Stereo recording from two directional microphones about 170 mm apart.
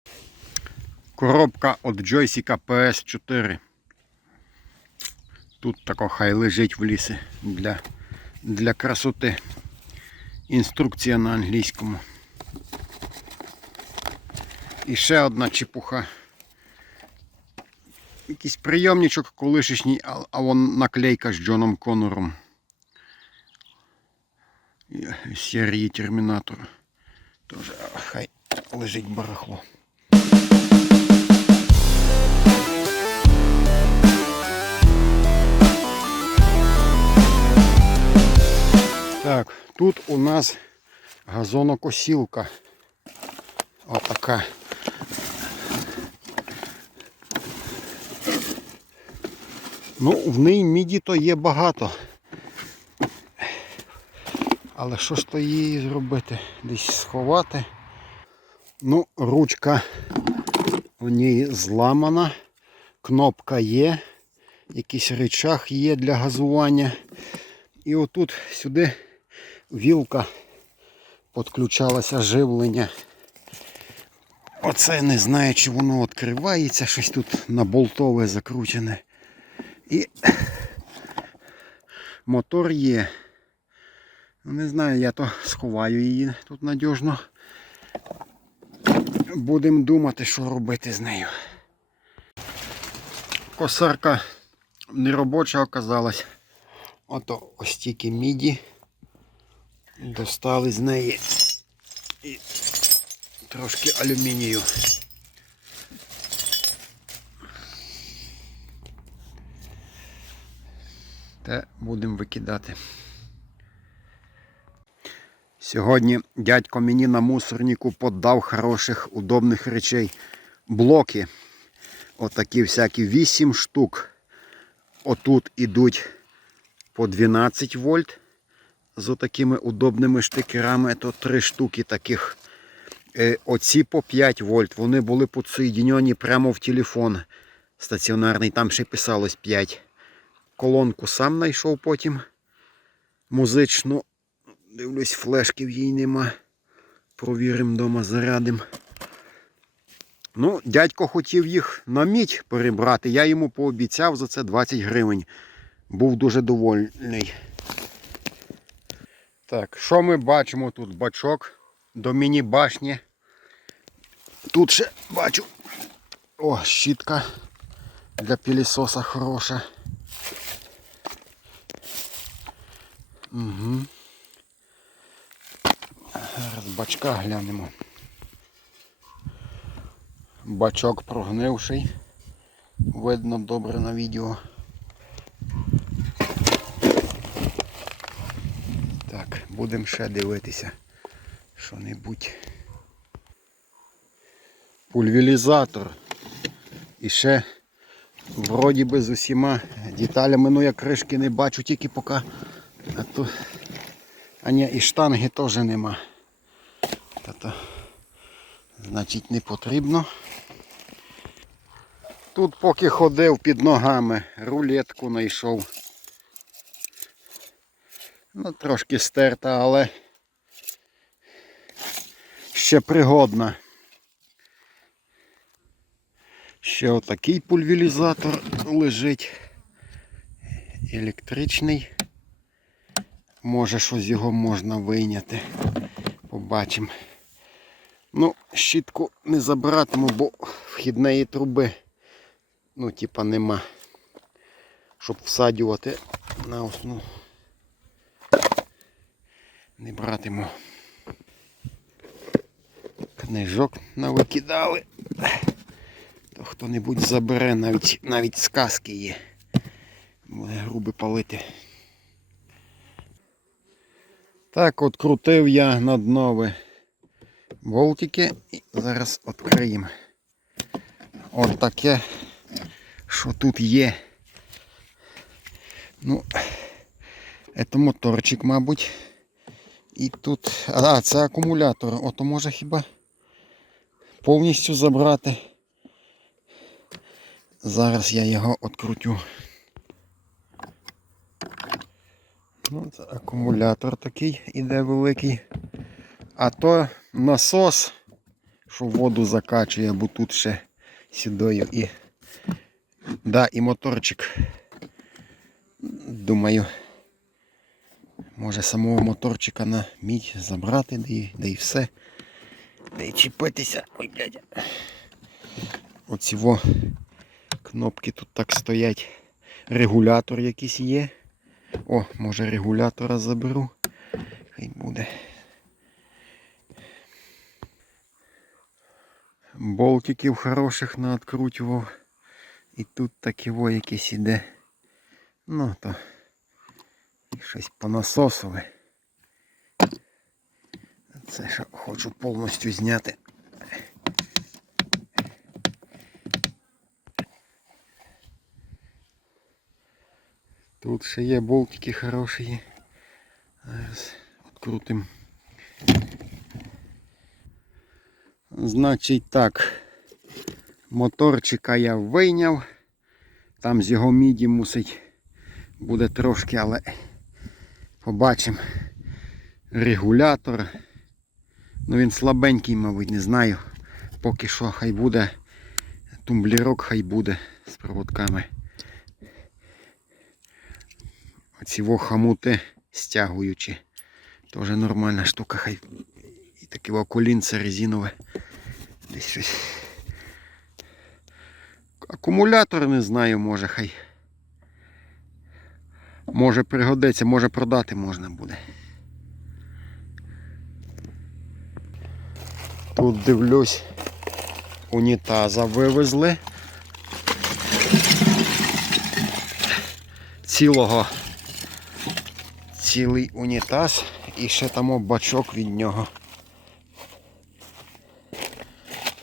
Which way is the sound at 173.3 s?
5° left (ahead or behind).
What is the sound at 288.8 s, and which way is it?
Speech, 10° right (ahead or behind).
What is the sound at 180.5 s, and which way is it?
Speech, 10° right (ahead or behind).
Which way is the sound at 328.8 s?
10° right (ahead or behind).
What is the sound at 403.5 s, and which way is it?
Crumpling, 20° right (ahead or behind).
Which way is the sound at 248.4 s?
35° right (ahead or behind).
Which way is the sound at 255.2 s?
15° right (ahead or behind).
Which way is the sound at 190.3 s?
15° right (ahead or behind).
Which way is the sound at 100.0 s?
Centre (ahead or behind).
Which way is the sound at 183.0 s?
5° right (ahead or behind).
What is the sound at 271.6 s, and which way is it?
Speech, 25° right (ahead or behind).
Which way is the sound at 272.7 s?
5° right (ahead or behind).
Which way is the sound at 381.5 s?
Centre (ahead or behind).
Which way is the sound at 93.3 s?
5° right (ahead or behind).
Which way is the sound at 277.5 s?
15° right (ahead or behind).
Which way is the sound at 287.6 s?
35° right (ahead or behind).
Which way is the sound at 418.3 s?
60° right (ahead or behind).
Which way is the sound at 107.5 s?
Centre (ahead or behind).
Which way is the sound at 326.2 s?
5° left (ahead or behind).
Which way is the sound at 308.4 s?
30° left (ahead or behind).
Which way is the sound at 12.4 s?
30° right (ahead or behind).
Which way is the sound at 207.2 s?
5° right (ahead or behind).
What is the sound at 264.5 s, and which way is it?
Speech, 10° right (ahead or behind).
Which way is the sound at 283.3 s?
35° right (ahead or behind).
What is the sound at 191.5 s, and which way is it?
Speech, 25° right (ahead or behind).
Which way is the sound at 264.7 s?
35° right (ahead or behind).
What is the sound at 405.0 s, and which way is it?
Speech, 20° right (ahead or behind).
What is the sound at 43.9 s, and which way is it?
Speech, 5° right (ahead or behind).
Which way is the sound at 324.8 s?
10° left (ahead or behind).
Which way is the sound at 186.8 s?
15° left (ahead or behind).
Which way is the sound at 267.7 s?
35° right (ahead or behind).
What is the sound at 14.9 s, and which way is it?
Speech, 5° right (ahead or behind).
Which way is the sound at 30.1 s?
Centre (ahead or behind).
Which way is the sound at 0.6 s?
10° right (ahead or behind).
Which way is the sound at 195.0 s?
30° right (ahead or behind).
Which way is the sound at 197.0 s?
25° right (ahead or behind).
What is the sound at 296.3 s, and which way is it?
Speech, 5° left (ahead or behind).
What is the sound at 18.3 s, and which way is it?
Speech, 15° right (ahead or behind).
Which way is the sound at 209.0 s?
25° right (ahead or behind).